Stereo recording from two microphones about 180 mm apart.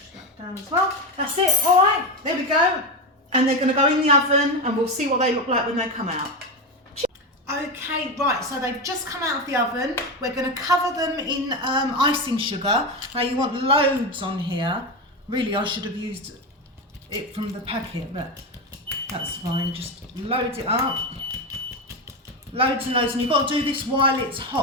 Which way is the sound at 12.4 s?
30° right (ahead or behind).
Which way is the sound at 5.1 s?
35° right (ahead or behind).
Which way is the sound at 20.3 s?
30° right (ahead or behind).